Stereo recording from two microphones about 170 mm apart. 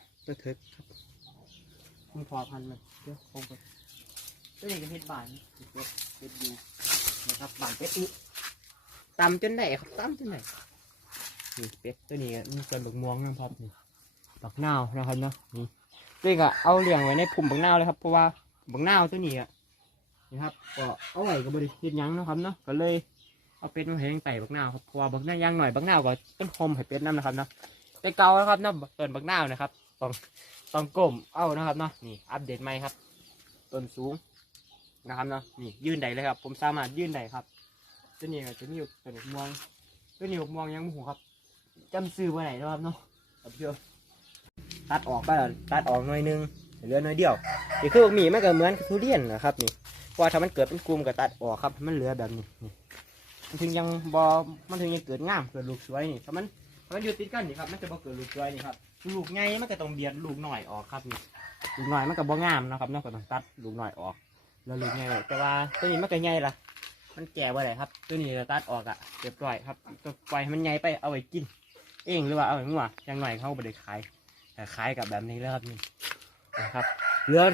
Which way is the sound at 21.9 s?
10° left (ahead or behind).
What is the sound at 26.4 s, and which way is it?
Speech, 25° right (ahead or behind).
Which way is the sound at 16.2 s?
25° left (ahead or behind).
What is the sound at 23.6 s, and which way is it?
Speech, 60° right (ahead or behind).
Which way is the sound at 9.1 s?
60° left (ahead or behind).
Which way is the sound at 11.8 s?
55° left (ahead or behind).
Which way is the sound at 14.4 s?
30° left (ahead or behind).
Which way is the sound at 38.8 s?
5° right (ahead or behind).